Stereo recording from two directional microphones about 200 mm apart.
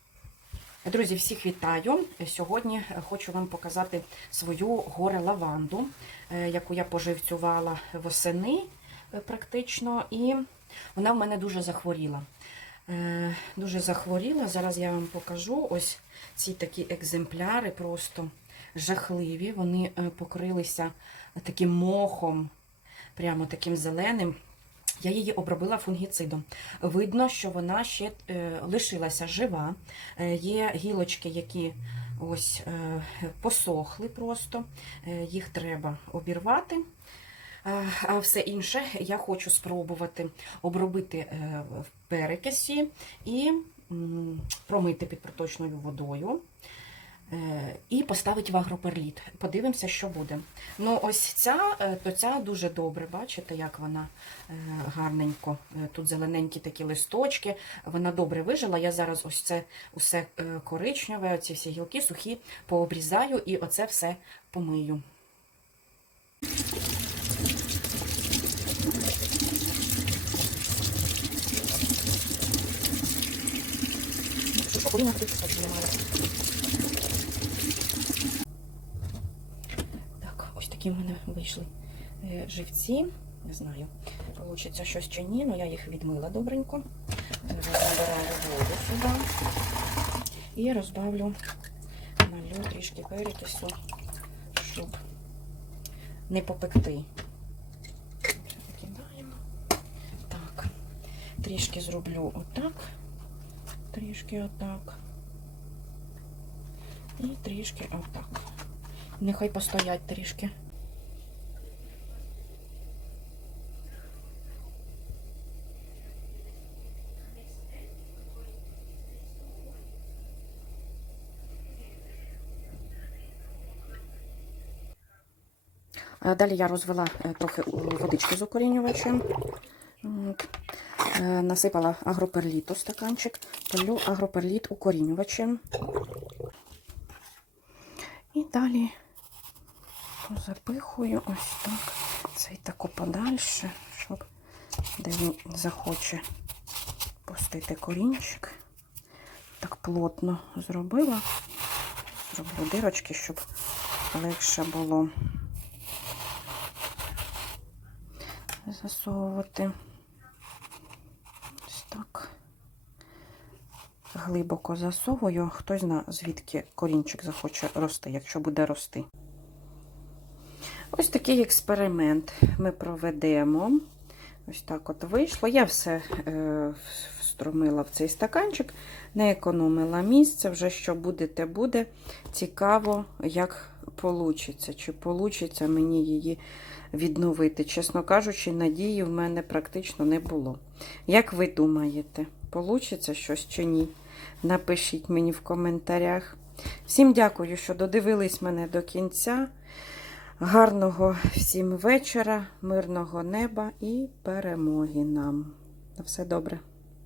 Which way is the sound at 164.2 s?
10° right (ahead or behind).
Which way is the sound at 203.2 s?
20° right (ahead or behind).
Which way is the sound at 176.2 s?
5° right (ahead or behind).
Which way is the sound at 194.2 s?
15° right (ahead or behind).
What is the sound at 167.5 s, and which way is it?
Speech, 5° right (ahead or behind).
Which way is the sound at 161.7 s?
20° right (ahead or behind).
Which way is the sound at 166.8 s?
5° right (ahead or behind).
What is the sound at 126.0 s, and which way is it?
Speech, 25° left (ahead or behind).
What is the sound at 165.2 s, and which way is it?
Speech, 5° right (ahead or behind).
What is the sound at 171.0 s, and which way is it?
Speech, 15° right (ahead or behind).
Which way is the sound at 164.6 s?
20° right (ahead or behind).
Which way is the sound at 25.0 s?
40° right (ahead or behind).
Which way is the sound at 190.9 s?
15° right (ahead or behind).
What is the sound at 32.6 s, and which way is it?
Speech, 40° right (ahead or behind).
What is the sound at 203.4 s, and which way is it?
Speech, 5° right (ahead or behind).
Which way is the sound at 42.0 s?
40° right (ahead or behind).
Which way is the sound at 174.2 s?
15° right (ahead or behind).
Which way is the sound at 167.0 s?
15° right (ahead or behind).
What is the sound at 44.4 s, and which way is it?
Speech, 35° right (ahead or behind).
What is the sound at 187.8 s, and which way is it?
Speech, 5° right (ahead or behind).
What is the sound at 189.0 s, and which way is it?
Speech, 5° right (ahead or behind).